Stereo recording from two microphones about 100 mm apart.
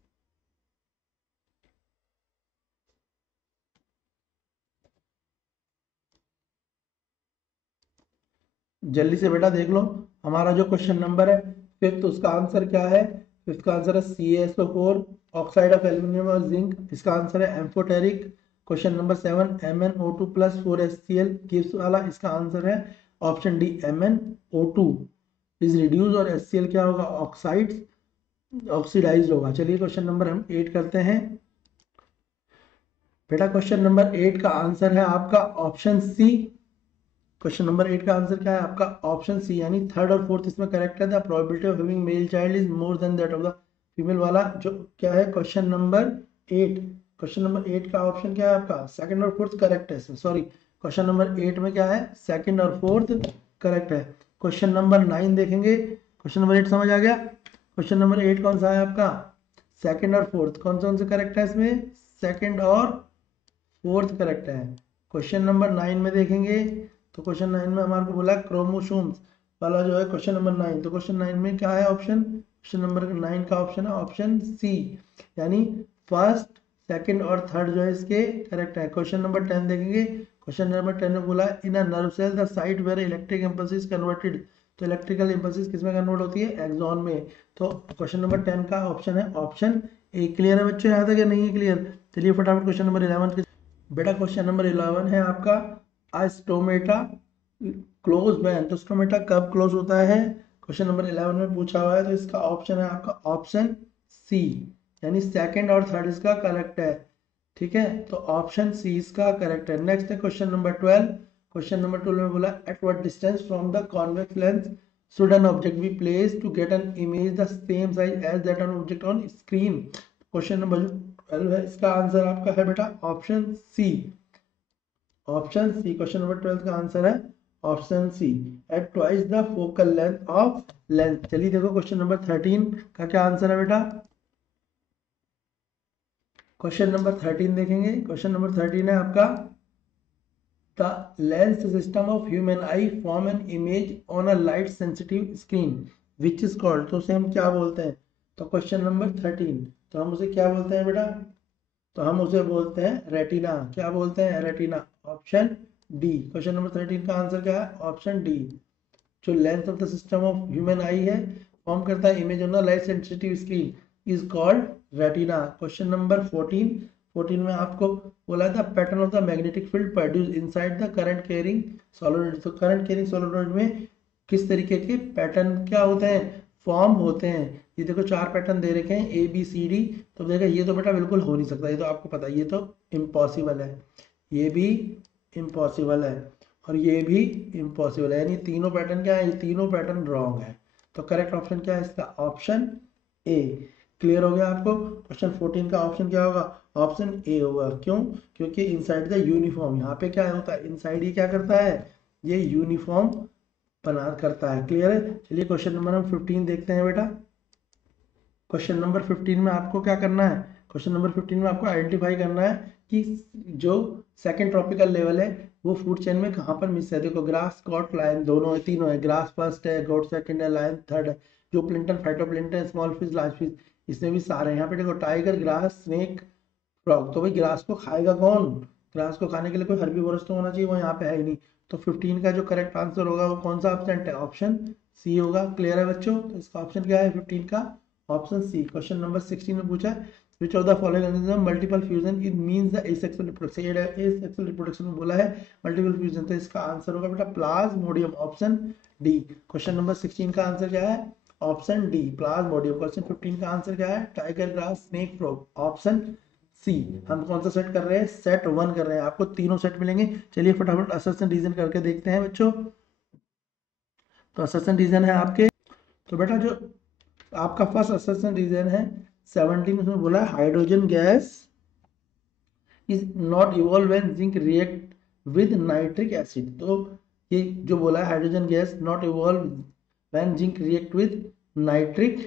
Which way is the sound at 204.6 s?
30° left (ahead or behind).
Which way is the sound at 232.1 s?
Centre (ahead or behind).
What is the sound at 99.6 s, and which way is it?
A man's voice, 5° left (ahead or behind).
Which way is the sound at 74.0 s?
30° left (ahead or behind).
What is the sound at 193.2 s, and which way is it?
Speech, 20° left (ahead or behind).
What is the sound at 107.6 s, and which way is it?
Speech, 10° left (ahead or behind).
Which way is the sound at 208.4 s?
25° left (ahead or behind).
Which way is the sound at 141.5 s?
30° left (ahead or behind).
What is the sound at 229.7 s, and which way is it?
Speech, 25° left (ahead or behind).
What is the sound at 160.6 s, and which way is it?
A man's voice, 30° left (ahead or behind).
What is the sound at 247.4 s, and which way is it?
Speech, centre (ahead or behind).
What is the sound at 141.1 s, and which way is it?
Speech, 20° left (ahead or behind).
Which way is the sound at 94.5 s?
30° left (ahead or behind).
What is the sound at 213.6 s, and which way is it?
Speech, centre (ahead or behind).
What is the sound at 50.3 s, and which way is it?
Speech, centre (ahead or behind).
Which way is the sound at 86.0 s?
20° left (ahead or behind).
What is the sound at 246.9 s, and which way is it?
Speech, 20° left (ahead or behind).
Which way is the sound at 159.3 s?
10° left (ahead or behind).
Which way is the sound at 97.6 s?
20° left (ahead or behind).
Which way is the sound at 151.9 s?
15° left (ahead or behind).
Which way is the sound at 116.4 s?
25° left (ahead or behind).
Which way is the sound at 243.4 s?
30° left (ahead or behind).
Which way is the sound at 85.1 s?
5° left (ahead or behind).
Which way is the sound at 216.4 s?
10° left (ahead or behind).